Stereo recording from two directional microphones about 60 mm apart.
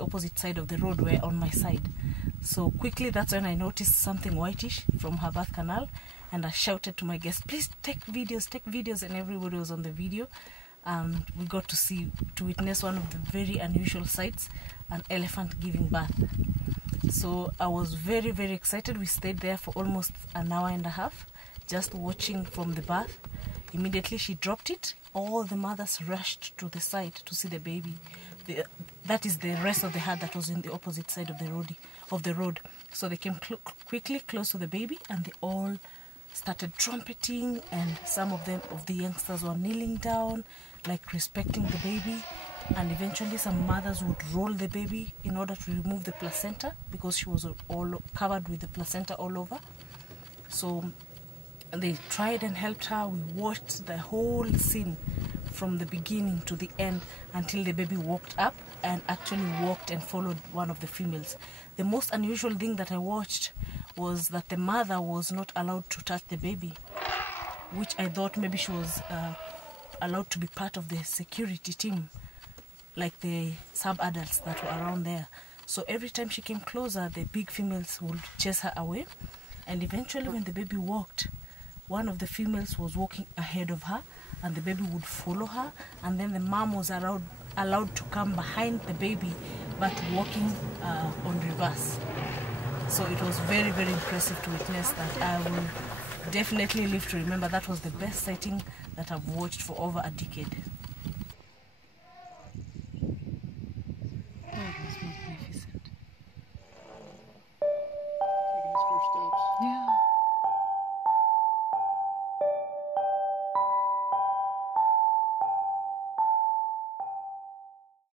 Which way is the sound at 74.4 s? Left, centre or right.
Left.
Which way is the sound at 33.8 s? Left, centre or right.
Centre.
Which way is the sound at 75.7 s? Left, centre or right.
Centre.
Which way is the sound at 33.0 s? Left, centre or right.
Centre.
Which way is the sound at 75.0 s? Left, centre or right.
Centre.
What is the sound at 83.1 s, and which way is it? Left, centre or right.
Speech, centre.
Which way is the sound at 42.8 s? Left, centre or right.
Centre.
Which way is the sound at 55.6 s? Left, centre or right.
Centre.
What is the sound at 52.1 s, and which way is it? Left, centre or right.
Speech, centre.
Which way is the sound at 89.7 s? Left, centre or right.
Centre.